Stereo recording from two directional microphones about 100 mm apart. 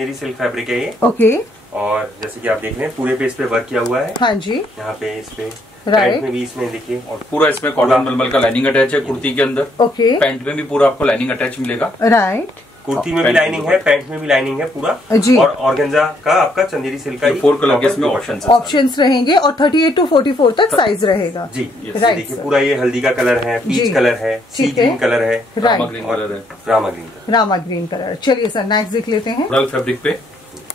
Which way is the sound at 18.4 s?
50° left (ahead or behind).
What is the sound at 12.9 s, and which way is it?
Speech, 10° right (ahead or behind).